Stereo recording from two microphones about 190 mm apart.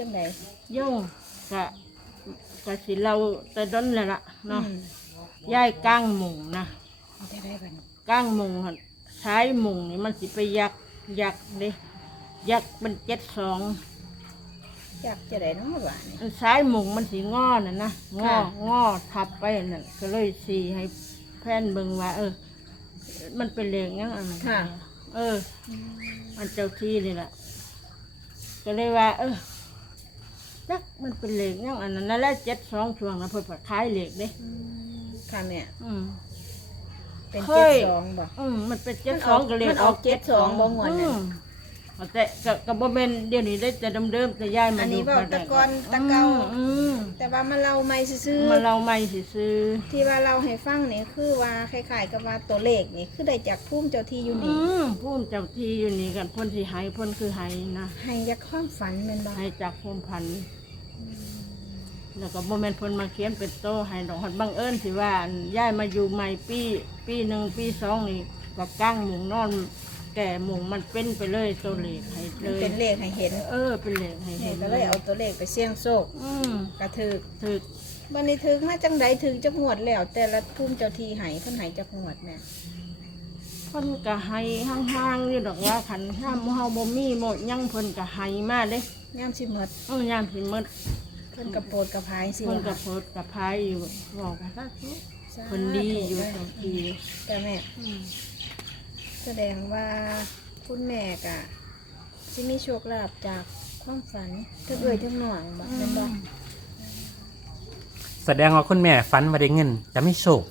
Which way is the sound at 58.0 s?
55° left (ahead or behind).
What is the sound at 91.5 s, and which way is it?
Speech, 55° left (ahead or behind).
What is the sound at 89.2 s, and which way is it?
Speech, 55° left (ahead or behind).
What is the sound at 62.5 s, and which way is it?
Speech, centre (ahead or behind).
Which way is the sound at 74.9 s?
55° left (ahead or behind).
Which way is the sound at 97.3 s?
55° left (ahead or behind).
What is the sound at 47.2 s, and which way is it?
A woman's voice, 55° left (ahead or behind).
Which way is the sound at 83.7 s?
Centre (ahead or behind).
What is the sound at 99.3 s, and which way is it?
Speech, 60° left (ahead or behind).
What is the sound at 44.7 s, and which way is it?
A woman's voice, 55° left (ahead or behind).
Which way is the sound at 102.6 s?
55° left (ahead or behind).